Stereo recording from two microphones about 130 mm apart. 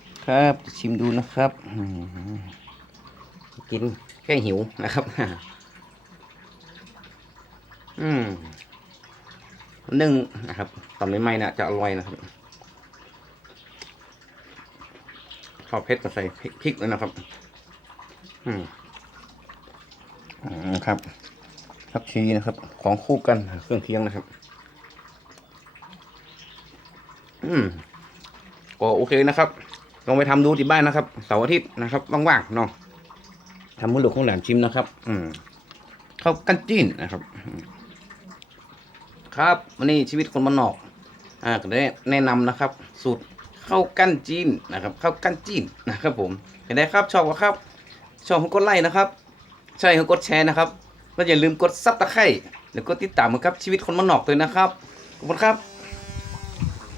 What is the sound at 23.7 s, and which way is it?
Speech, 35° left (ahead or behind).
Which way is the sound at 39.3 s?
5° left (ahead or behind).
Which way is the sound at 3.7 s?
20° left (ahead or behind).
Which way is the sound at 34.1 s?
80° left.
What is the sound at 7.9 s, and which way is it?
Speech, 5° right (ahead or behind).